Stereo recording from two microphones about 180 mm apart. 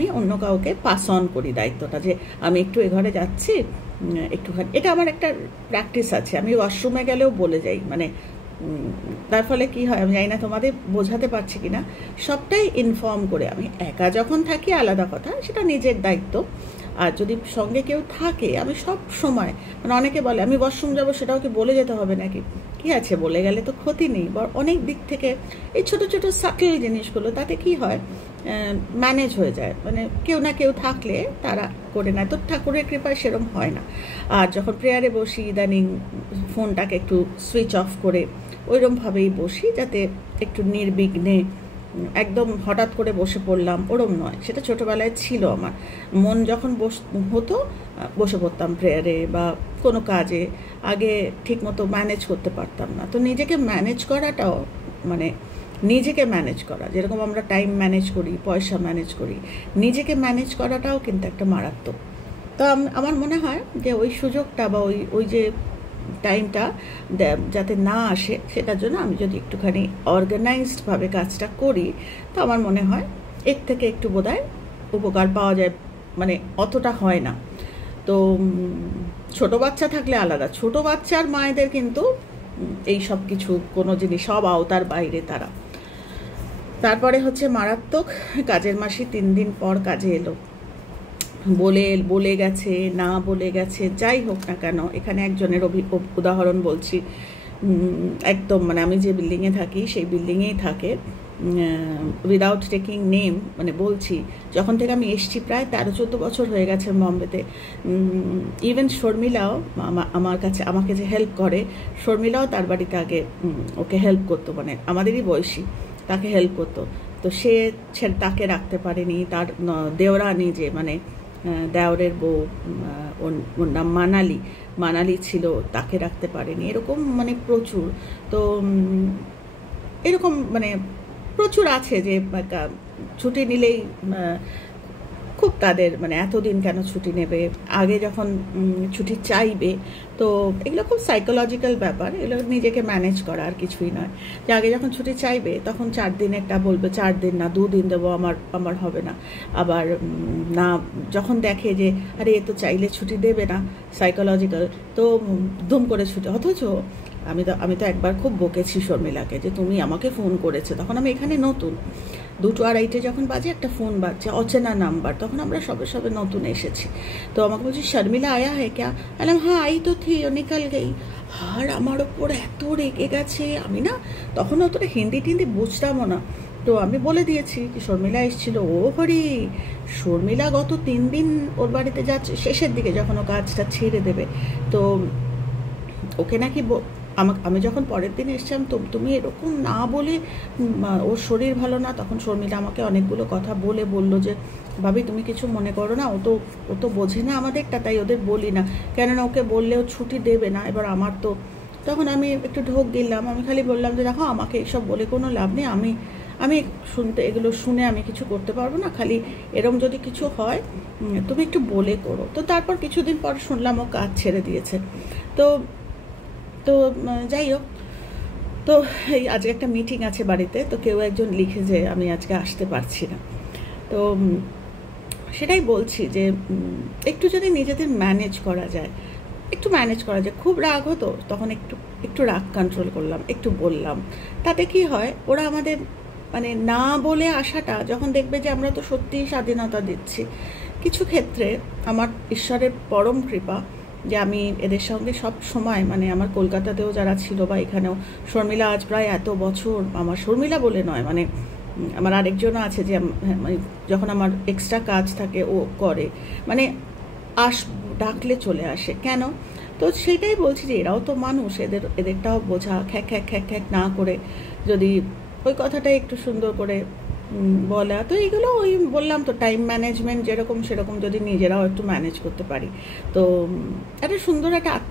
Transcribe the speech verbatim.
অন্য কাউকে pass on করি দায়িত্বটা, যে আমি একটু এ ঘরে যাচ্ছি একটুখানি। এটা আমার একটা প্র্যাকটিস আছে, আমি ওয়াশরুমে গেলেও বলে যাই, মানে তার ফলে কি হয় আমি জানি না তোমাদের বোঝাতে পারছি কিনা, সবটাই ইনফর্ম করে। আমি একা যখন থাকি আলাদা কথা, সেটা নিজের দায়িত্ব, আর যদি সঙ্গে কেউ থাকে আমি সব সময়, মানে অনেকে বলে আমি ওয়াশরুম যাবো, সেটাও কি বলে যেতে হবে নাকি? কি আছে, বলে গেলে তো ক্ষতি নেই। বা অনেক দিক থেকে এই ছোট ছোট সাটেল জিনিসগুলো, তাতে কি হয় ম্যানেজ হয়ে যায়, মানে কেউ না কেউ থাকলে তারা করে নেয়। তো ঠাকুরের কৃপায় সেরকম হয় না। আর যখন প্রেয়ারে বসি ইদানিং ফোনটাকে একটু সুইচ অফ করে ওইরকমভাবেই বসি, যাতে একটু নির্বিঘ্নে, একদম হঠাৎ করে বসে পড়লাম ওরম নয়। সেটা ছোটোবেলায় ছিল আমার, মন যখন বস হতো বসে পড়তাম প্রেয়ারে বা কোনো কাজে, আগে ঠিকমতো ম্যানেজ করতে পারতাম না। তো নিজেকে ম্যানেজ করাটাও, মানে নিজেকে ম্যানেজ করা, যেরকম আমরা টাইম ম্যানেজ করি, পয়সা ম্যানেজ করি, নিজেকে ম্যানেজ করাটাও কিন্তু একটা মারাত্মক। তো আমার মনে হয় যে ওই সুযোগটা বা ওই ওই যে টাইমটা যাতে না আসে, সেটার জন্য আমি যদি একটুখানি অর্গানাইজডভাবে কাজটা করি, তো আমার মনে হয় এর থেকে একটু বোধহয় উপকার পাওয়া যায়, মানে অতটা হয় না। তো ছোট বাচ্চা থাকলে আলাদা, ছোট বাচ্চার মায়েদের কিন্তু এই সব কিছু কোনো জিনিস সব আওতার বাইরে তারা। তারপরে হচ্ছে মারাত্মক, কাজের মাসি তিন দিন পর কাজে এলো, বলে বলে গেছে না বলে গেছে, যাই হোক না কেন। এখানে একজনের উদাহরণ বলছি, একদম মানে আমি যে বিল্ডিংয়ে থাকি সেই বিল্ডিংয়েই থাকে, উইদাউট টেকিং নেম, মানে বলছি যখন থেকে আমি এসছি প্রায় তেরো চোদ্দো বছর হয়ে গেছে বম্বেতে। ইভেন শর্মিলাও আমার কাছে আমাকে যে হেল্প করে, শর্মিলাও তার বাড়িতে আগে ওকে হেল্প করতো, মানে আমাদেরই বয়সী, তাকে হেল্প করতো। তো সে তাকে রাখতে পারেনি, তার দেওরানি যে মানে দেওরের বউ, ওর নাম মানালি, মানালি ছিল, তাকে রাখতে পারেনি, এরকম মানে প্রচুর। তো এরকম মানে প্রচুর আছে যে ছুটি নিলেই খুব তাদের মানে এতদিন কেন ছুটি নেবে, আগে যখন ছুটি চাইবে। তো এগুলো খুব সাইকোলজিক্যাল ব্যাপার, এগুলো নিজেকে ম্যানেজ করা আর কিছুই নয়। যে আগে যখন ছুটি চাইবে তখন চার দিনেরটা বলবে চার দিন না দুদিন দেবো, আমার আমার হবে না। আবার না যখন দেখে যে আরে এ তো চাইলে ছুটি দেবে না, সাইকোলজিক্যাল, তো দুম করে ছুটি। অথচ আমি তো আমি তো একবার খুব বকেছি শর্মিলাকে যে তুমি আমাকে ফোন করেছে, তখন আমি এখানে নতুন, দুটো আড়াইটে যখন বাজে একটা ফোন বাজছে, অচেনা নাম্বার, তখন আমরা সবে সবে নতুন এসেছি। তো আমাকে বলছি শর্মিলা আয়া হ্যাঁ ক্যা? বললাম হ্যাঁ আই তো থি, নিকাল গেই। আর আমার ওপর এত রেগে গেছে, আমি না তখন অতটা হিন্দি টিন্দি বুঝতামও না। তো আমি বলে দিয়েছি যে শর্মিলা এসেছিল। ও হরি, শর্মিলা গত তিন দিন ওর বাড়িতে যাচ্ছে, শেষের দিকে যখন ও কাজটা ছেড়ে দেবে, তো ওকে নাকি আমাকে, আমি যখন পরের দিন এসছিলাম তো তুমি এরকম না বলে, ওর শরীর ভালো না, তখন শর্মিলা আমাকে অনেকগুলো কথা বলে বললো যে ভাবি তুমি কিছু মনে করো না, ও তো ও তো বোঝে না আমাদেরটা, তাই ওদের বলি না, কেননা ওকে বললেও ছুটি দেবে না। এবার আমার তো তখন আমি একটু ঢোক গেলাম, আমি খালি বললাম যে দেখো আমাকে এইসব বলে কোনো লাভ নেই, আমি আমি শুনতে এগুলো শুনে আমি কিছু করতে পারবো না, খালি এরম যদি কিছু হয় তুমি একটু বলে করো। তো তারপর কিছুদিন পর শুনলাম ও কাজ ছেড়ে দিয়েছে। তো তো যাই হোক, তো এই আজকে একটা মিটিং আছে বাড়িতে, তো কেউ একজন লিখে যে আমি আজকে আসতে পারছি না। তো সেটাই বলছি যে একটু যদি নিজেদের ম্যানেজ করা যায়, একটু ম্যানেজ করা যায়। খুব রাগ হতো তখন একটু একটু রাগ কন্ট্রোল করলাম, একটু বললাম, তাতে কি হয় ওরা আমাদের মানে না বলে আসাটা যখন দেখবে যে আমরা তো সত্যিই স্বাধীনতা দিচ্ছি। কিছু ক্ষেত্রে আমার ঈশ্বরের পরম কৃপা যে আমি এদের সঙ্গে সব সময়, মানে আমার কলকাতাতেও যারা ছিল বা এখানেও, শর্মিলা আজ প্রায় এত বছর, আমার শর্মিলা বলে নয়, মানে আমার আরেকজনও আছে যে যখন আমার এক্সট্রা কাজ থাকে ও করে, মানে আস ডাকলে চলে আসে। কেন? তো সেইটাই বলছি যে এরাও তো মানুষ, এদের এদেরটাও বোঝা, খ্যাক খ্যাক খ্যাক খ্যাক না করে যদি ওই কথাটাই একটু সুন্দর করে বলা। তো এইগুলো ওই বললাম তো টাইম ম্যানেজমেন্ট যেরকম সেরকম যদি নিজেরাও একটু ম্যানেজ করতে পারি, তো একটা সুন্দর একটা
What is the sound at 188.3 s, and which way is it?
Speech, 10° right (ahead or behind).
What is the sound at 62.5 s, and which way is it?
Speech, centre (ahead or behind).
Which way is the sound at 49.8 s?
5° right (ahead or behind).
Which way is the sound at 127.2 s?
5° right (ahead or behind).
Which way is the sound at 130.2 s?
5° right (ahead or behind).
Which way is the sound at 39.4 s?
10° right (ahead or behind).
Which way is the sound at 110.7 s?
10° right (ahead or behind).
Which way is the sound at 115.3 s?
10° right (ahead or behind).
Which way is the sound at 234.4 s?
10° right (ahead or behind).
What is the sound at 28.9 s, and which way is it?
A woman's voice, 10° right (ahead or behind).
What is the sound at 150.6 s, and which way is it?
Speech, 5° right (ahead or behind).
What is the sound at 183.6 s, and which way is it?
Speech, 10° right (ahead or behind).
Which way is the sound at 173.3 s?
10° right (ahead or behind).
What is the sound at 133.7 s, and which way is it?
Speech, 10° right (ahead or behind).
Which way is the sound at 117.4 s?
35° right (ahead or behind).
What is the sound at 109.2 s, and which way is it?
Speech, 35° right (ahead or behind).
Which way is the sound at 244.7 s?
10° right (ahead or behind).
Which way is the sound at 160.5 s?
10° right (ahead or behind).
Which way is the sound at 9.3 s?
10° right (ahead or behind).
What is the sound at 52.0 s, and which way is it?
Speech, 10° right (ahead or behind).